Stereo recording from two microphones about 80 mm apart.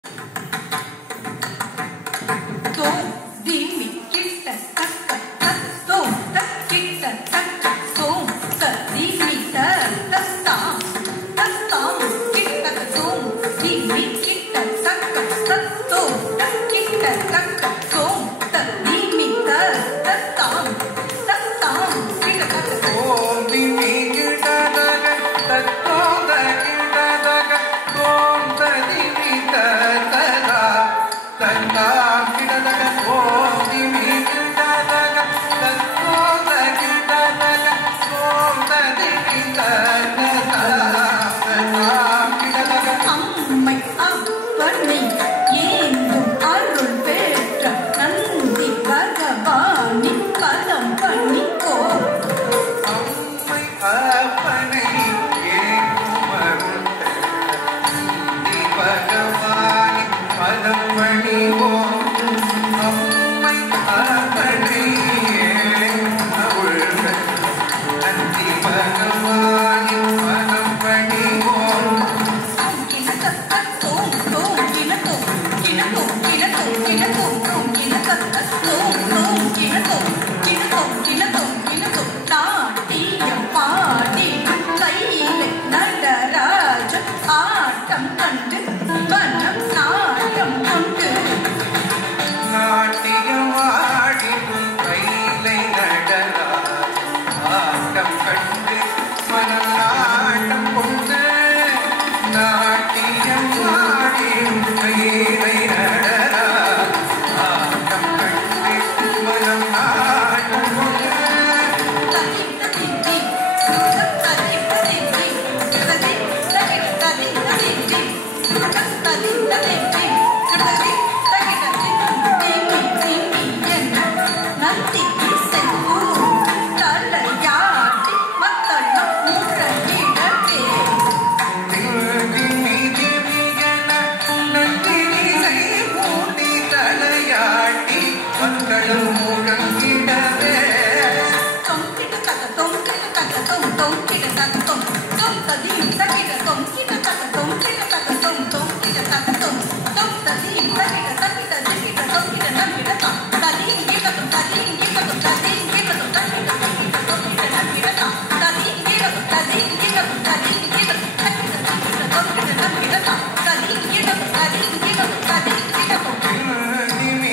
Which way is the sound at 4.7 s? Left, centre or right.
Right.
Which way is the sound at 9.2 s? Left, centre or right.
Right.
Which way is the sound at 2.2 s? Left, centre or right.
Right.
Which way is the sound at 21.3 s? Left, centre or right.
Right.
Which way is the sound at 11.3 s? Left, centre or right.
Right.